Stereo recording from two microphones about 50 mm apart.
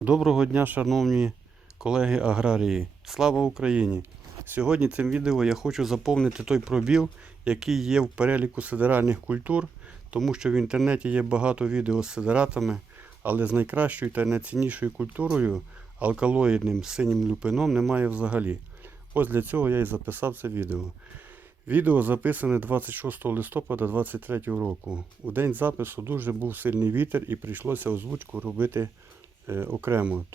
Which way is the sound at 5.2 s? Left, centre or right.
Centre.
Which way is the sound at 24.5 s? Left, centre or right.
Right.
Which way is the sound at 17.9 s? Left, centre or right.
Right.